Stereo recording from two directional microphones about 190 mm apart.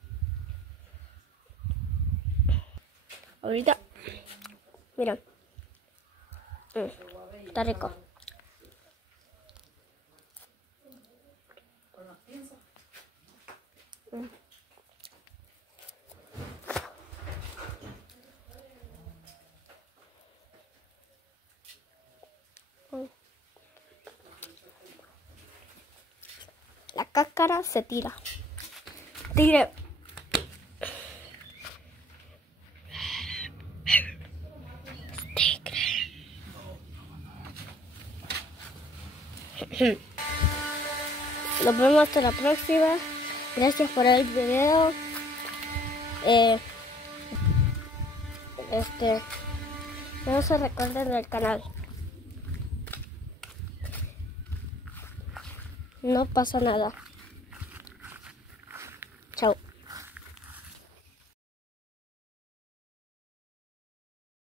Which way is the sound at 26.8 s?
20° left (ahead or behind).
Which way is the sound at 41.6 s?
10° left (ahead or behind).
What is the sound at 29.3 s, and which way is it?
Speech, 5° left (ahead or behind).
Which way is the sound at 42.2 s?
20° left (ahead or behind).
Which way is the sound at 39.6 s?
Centre (ahead or behind).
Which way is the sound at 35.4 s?
5° left (ahead or behind).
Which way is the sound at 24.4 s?
10° left (ahead or behind).